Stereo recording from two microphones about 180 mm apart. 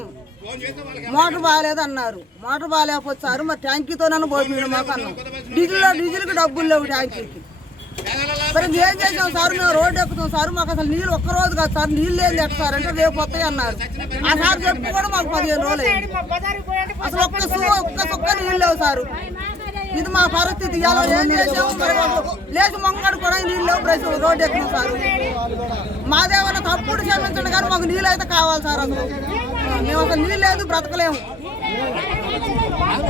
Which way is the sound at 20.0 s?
10° right (ahead or behind).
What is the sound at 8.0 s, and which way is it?
Sheep, 60° right (ahead or behind).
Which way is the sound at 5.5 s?
10° right (ahead or behind).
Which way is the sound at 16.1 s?
40° right (ahead or behind).